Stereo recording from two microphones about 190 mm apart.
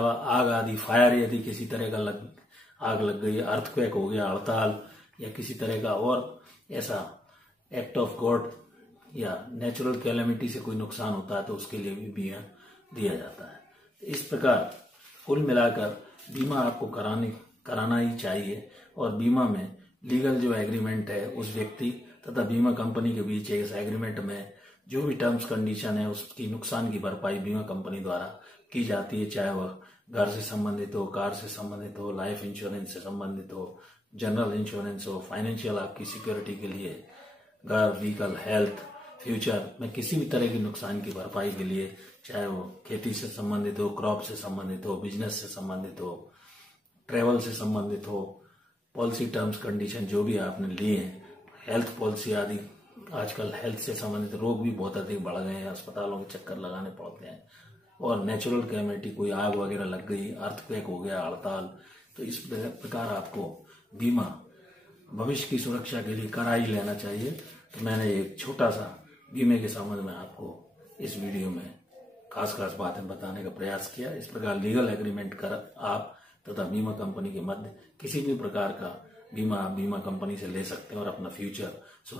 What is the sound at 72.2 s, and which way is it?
Speech, 5° left (ahead or behind).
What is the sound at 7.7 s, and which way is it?
Speech, 5° left (ahead or behind).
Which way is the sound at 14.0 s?
Centre (ahead or behind).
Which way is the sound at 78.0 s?
5° left (ahead or behind).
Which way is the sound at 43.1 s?
5° left (ahead or behind).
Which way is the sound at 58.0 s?
5° left (ahead or behind).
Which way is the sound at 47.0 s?
Centre (ahead or behind).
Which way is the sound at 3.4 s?
5° left (ahead or behind).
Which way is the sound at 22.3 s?
Centre (ahead or behind).